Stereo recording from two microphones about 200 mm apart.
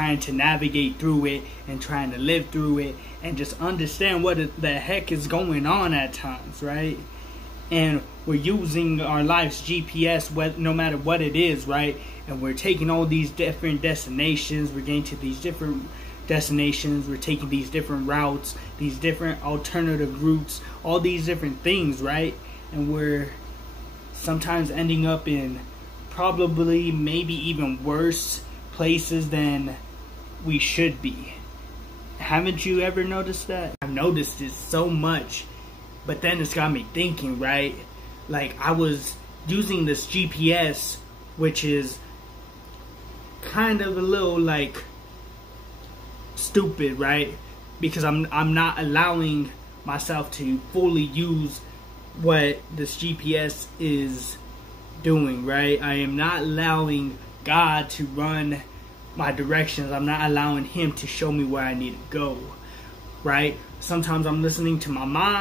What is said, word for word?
trying to navigate through it and trying to live through it and just understand what the heck is going on at times, right? And we're using our life's G P S, no matter what it is, right? And we're taking all these different destinations. We're getting to these different destinations. We're taking these different routes, these different alternative routes, all these different things, right? And we're sometimes ending up in probably maybe even worse places than we should be. Haven't you ever noticed that? I've noticed it so much. But then it's got me thinking, right? Like, I was using this G P S, which is kind of a little, like, stupid, right? Because I'm I'm not allowing myself to fully use what this G P S is doing, right? I am not allowing God to run my directions. I'm not allowing Him to show me where I need to go, right? Sometimes I'm listening to my mind.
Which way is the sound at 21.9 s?
Centre (ahead or behind).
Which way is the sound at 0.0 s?
Centre (ahead or behind).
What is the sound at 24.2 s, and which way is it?
A man's voice, 5° left (ahead or behind).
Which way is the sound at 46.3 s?
5° left (ahead or behind).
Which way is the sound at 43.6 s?
5° left (ahead or behind).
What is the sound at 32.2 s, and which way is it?
Speech, 5° left (ahead or behind).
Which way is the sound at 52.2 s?
5° left (ahead or behind).